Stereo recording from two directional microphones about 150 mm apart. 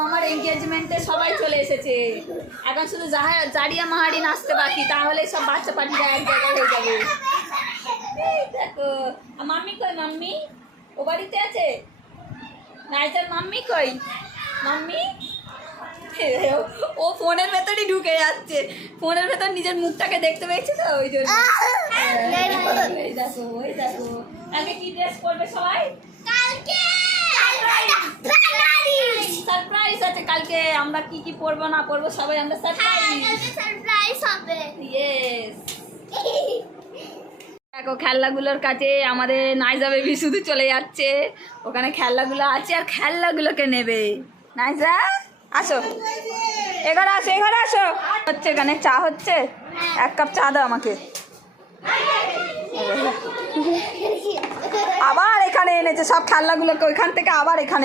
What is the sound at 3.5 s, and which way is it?
A woman's voice, 5° right (ahead or behind).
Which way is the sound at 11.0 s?
35° right (ahead or behind).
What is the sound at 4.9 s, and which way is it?
A woman's voice, 20° right (ahead or behind).